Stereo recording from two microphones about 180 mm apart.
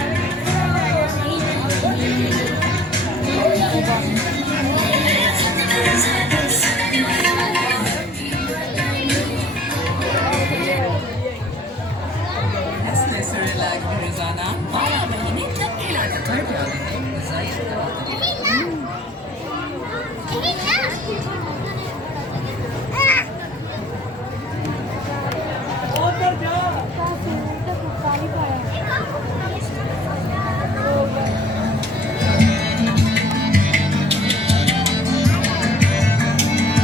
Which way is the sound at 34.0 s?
35° right (ahead or behind).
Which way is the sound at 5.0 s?
35° right (ahead or behind).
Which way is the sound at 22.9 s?
10° left (ahead or behind).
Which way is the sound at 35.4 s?
10° right (ahead or behind).